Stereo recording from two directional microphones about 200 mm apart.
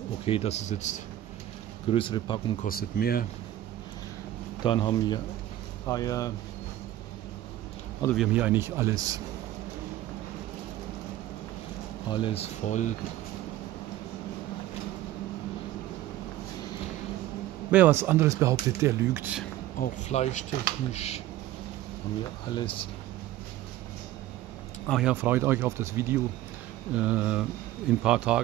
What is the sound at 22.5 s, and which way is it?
Speech, 25° left (ahead or behind).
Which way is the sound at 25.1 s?
10° right (ahead or behind).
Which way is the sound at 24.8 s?
Centre (ahead or behind).